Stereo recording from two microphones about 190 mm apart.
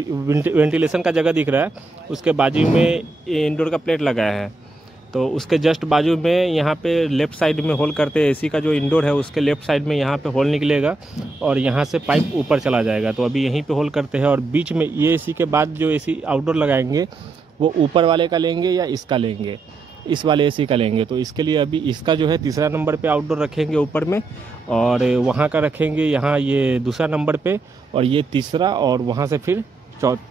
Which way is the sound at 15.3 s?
15° right (ahead or behind).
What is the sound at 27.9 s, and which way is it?
Speech, 30° right (ahead or behind).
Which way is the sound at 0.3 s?
10° right (ahead or behind).